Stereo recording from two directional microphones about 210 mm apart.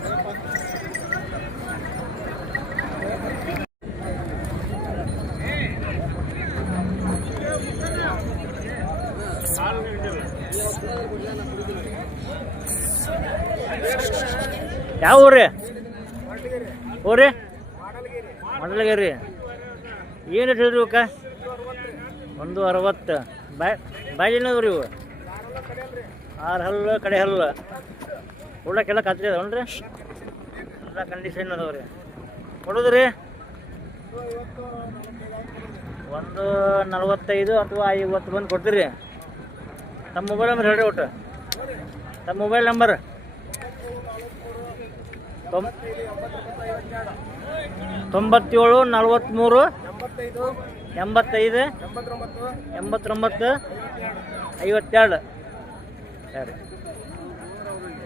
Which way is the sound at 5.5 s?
50° right (ahead or behind).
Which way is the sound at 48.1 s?
Centre (ahead or behind).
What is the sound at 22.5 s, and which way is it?
Speech, 5° right (ahead or behind).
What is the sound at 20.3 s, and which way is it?
Speech, centre (ahead or behind).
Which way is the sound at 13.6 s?
50° right (ahead or behind).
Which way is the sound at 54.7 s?
Centre (ahead or behind).